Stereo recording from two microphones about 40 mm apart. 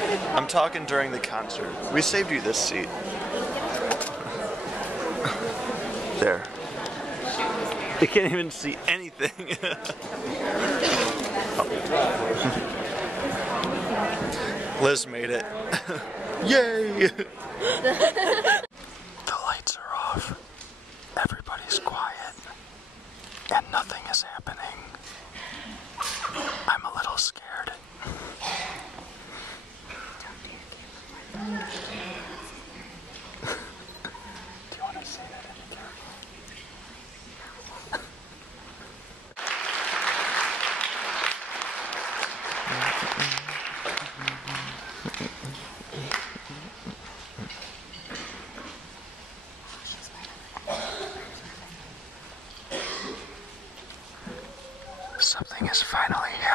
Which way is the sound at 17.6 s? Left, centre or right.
Right.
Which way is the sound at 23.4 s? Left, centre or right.
Left.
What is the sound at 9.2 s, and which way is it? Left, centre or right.
Speech, centre.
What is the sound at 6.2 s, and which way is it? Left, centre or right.
A man's voice, right.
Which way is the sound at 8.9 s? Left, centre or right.
Right.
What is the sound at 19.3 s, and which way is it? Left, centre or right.
Whispering, left.